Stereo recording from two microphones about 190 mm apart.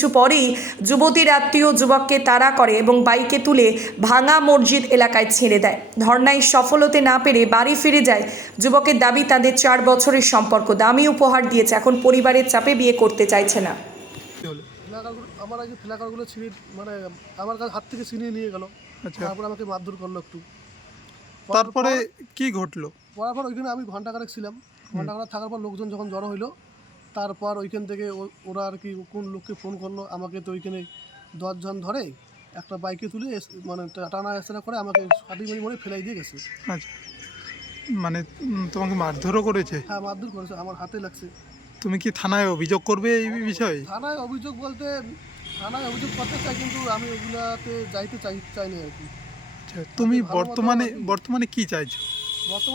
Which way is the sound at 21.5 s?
Centre (ahead or behind).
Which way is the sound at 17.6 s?
Centre (ahead or behind).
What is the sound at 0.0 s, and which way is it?
A woman's voice, 15° right (ahead or behind).